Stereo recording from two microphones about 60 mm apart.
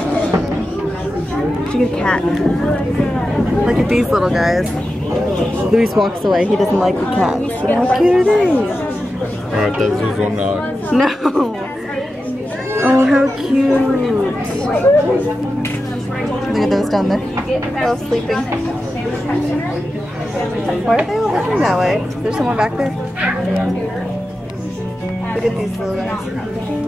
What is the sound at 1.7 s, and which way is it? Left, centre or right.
Speech, centre.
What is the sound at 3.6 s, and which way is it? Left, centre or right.
Speech, centre.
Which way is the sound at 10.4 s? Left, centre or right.
Centre.